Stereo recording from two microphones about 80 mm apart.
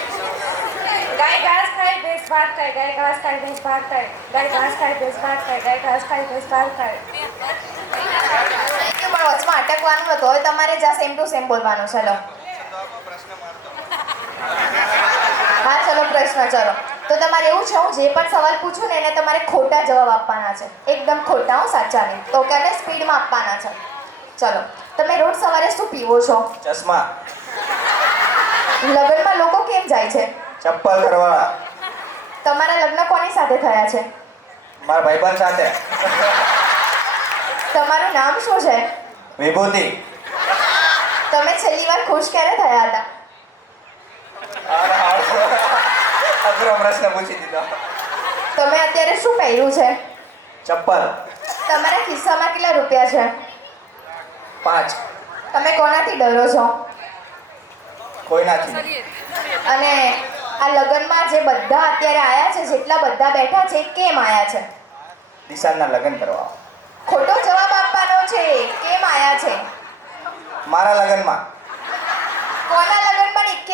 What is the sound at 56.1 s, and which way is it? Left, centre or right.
A woman's voice, right.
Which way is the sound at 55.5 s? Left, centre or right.
Right.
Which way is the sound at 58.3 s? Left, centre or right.
Right.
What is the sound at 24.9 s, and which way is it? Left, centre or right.
A woman's voice, right.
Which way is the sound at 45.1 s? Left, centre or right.
Right.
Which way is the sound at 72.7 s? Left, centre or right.
Right.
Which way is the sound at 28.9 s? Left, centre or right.
Right.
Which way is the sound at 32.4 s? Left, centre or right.
Right.